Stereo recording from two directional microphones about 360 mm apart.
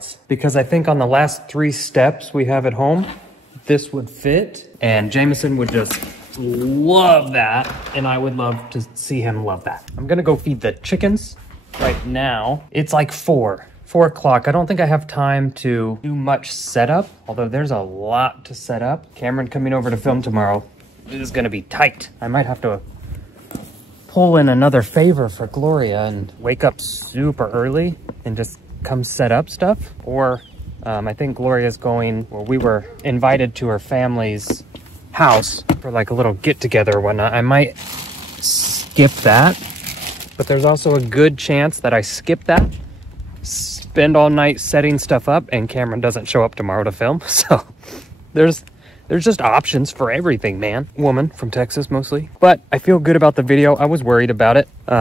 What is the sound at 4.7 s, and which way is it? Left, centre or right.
Speech, centre.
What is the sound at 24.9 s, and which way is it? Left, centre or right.
Speech, centre.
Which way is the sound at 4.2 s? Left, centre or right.
Right.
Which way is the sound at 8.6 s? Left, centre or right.
Centre.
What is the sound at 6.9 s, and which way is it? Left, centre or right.
Speech, centre.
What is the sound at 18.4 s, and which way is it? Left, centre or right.
Speech, centre.